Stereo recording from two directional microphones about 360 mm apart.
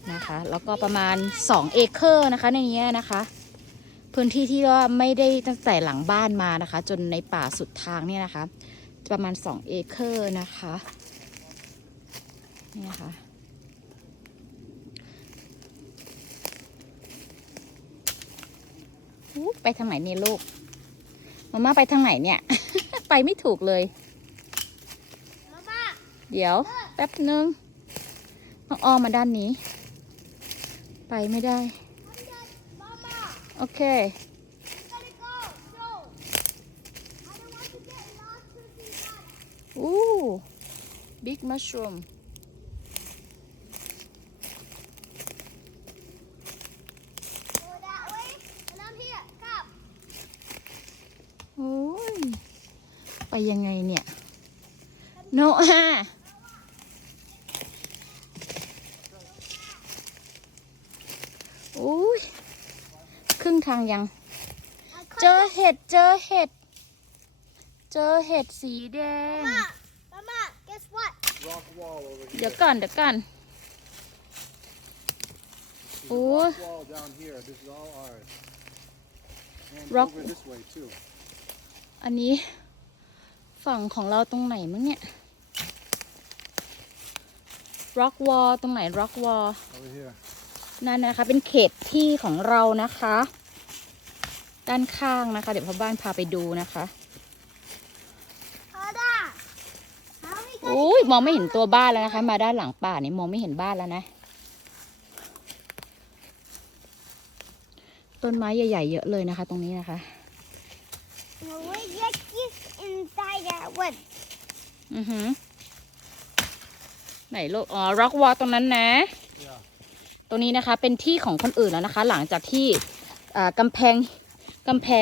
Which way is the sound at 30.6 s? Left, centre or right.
Centre.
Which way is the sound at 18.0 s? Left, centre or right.
Centre.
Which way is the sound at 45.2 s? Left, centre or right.
Right.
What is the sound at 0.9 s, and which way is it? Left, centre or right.
A child's voice, centre.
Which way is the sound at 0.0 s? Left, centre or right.
Centre.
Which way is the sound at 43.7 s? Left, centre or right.
Right.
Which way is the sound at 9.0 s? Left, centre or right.
Centre.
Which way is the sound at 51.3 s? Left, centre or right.
Centre.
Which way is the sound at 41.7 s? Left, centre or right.
Centre.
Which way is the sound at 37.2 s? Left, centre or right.
Centre.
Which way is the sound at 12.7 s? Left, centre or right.
Centre.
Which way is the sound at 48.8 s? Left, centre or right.
Centre.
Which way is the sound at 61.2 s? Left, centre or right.
Centre.